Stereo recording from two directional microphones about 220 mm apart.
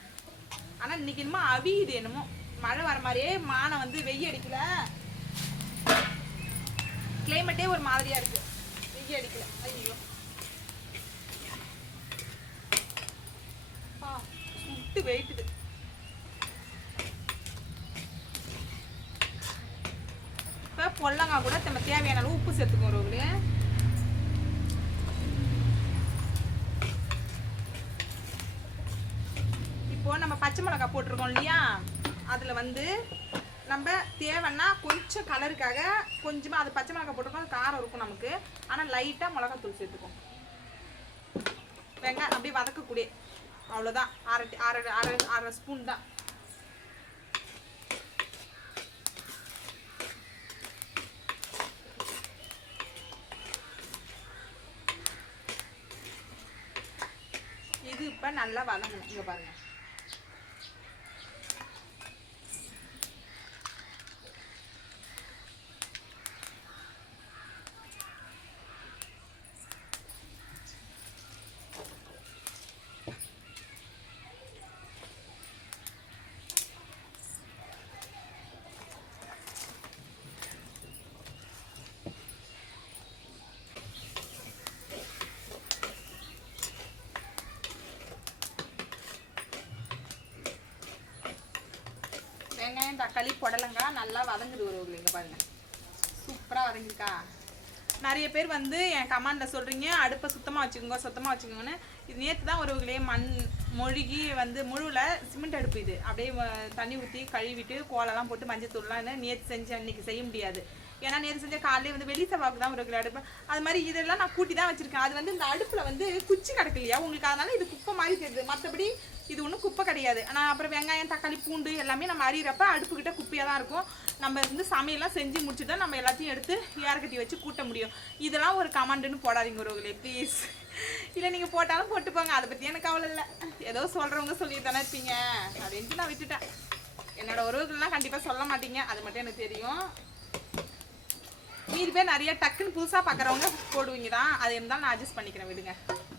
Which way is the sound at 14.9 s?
5° right (ahead or behind).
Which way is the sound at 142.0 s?
Centre (ahead or behind).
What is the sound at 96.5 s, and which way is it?
A woman's voice, centre (ahead or behind).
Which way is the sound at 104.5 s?
Centre (ahead or behind).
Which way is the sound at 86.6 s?
15° left (ahead or behind).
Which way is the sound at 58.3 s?
Centre (ahead or behind).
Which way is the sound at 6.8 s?
5° left (ahead or behind).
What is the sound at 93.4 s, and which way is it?
A woman's voice, 5° left (ahead or behind).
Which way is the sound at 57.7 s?
5° left (ahead or behind).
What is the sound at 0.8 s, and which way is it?
A woman's voice, centre (ahead or behind).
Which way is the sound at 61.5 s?
5° left (ahead or behind).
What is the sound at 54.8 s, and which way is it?
Tick-tock, 10° left (ahead or behind).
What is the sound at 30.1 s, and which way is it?
Speech, 5° right (ahead or behind).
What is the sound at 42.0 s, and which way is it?
Speech, 5° right (ahead or behind).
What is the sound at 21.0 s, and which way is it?
Speech, centre (ahead or behind).